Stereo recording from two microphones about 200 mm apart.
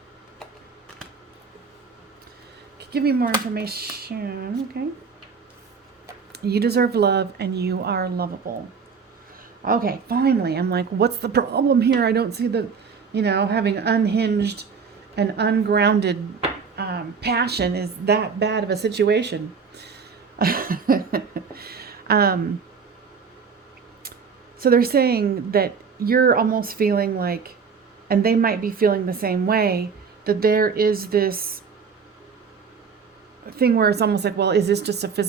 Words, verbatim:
Give me more information, okay? You deserve love and you are lovable. Okay, finally, I'm like, what's the problem here? I don't see the, you know, having unhinged and ungrounded um, passion is that bad of a situation. um, so they're saying that you're almost feeling like, and they might be feeling the same way, that there is this thing where it's almost like, well, is this just a physical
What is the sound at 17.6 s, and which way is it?
A woman's voice, 55° right (ahead or behind).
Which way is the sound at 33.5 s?
50° right (ahead or behind).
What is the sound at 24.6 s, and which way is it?
A woman's voice, 50° right (ahead or behind).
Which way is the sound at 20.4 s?
45° right (ahead or behind).